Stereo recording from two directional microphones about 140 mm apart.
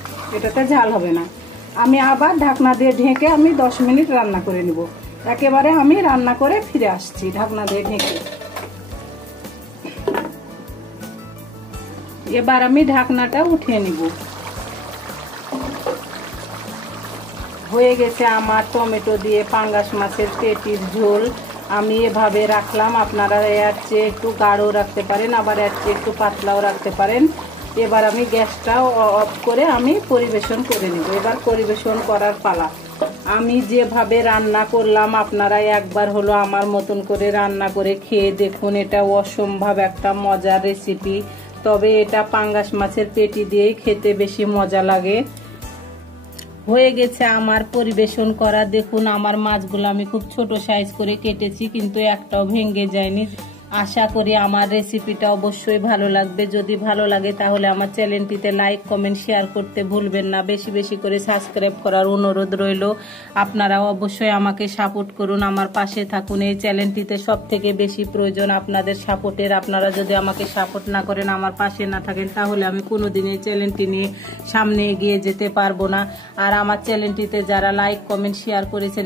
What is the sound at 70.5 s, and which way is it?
Speech, 20° left (ahead or behind).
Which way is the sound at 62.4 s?
15° left (ahead or behind).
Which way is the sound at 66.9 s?
25° left (ahead or behind).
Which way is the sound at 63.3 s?
5° right (ahead or behind).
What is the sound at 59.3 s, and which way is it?
Speech, 65° left (ahead or behind).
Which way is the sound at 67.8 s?
90° left.